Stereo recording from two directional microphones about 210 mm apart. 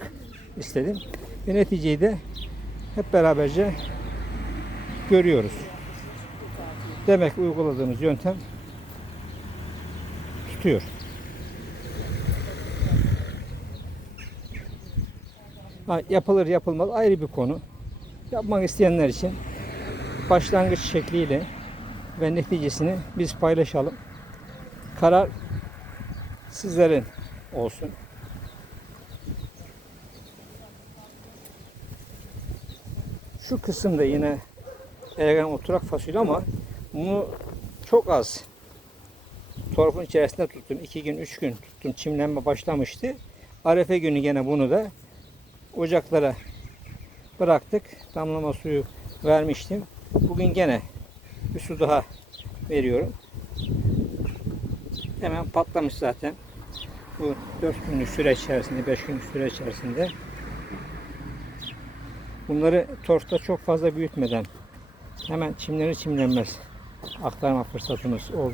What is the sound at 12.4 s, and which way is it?
Vehicle, 55° left (ahead or behind).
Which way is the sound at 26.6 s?
5° right (ahead or behind).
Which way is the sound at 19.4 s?
40° left (ahead or behind).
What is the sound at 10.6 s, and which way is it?
Speech, centre (ahead or behind).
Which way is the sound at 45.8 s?
Centre (ahead or behind).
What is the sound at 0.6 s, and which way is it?
Speech, 5° right (ahead or behind).